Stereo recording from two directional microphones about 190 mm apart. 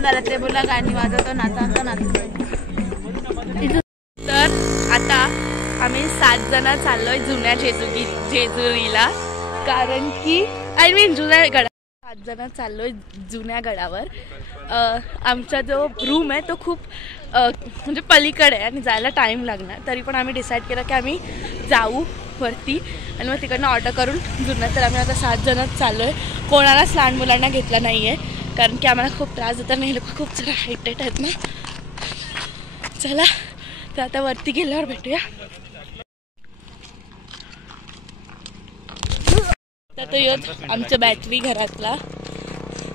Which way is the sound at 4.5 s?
15° right (ahead or behind).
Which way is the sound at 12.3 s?
25° left (ahead or behind).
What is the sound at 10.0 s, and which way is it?
Speech, 35° left (ahead or behind).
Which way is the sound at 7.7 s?
35° right (ahead or behind).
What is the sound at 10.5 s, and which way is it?
Speech, 15° left (ahead or behind).